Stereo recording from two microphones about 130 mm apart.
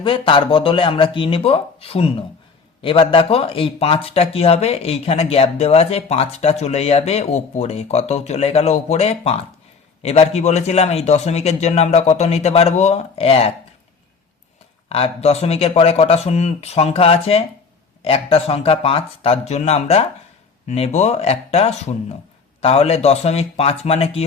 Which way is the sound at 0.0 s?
40° left (ahead or behind).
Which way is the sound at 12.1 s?
55° left (ahead or behind).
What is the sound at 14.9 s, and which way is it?
Speech, 50° left (ahead or behind).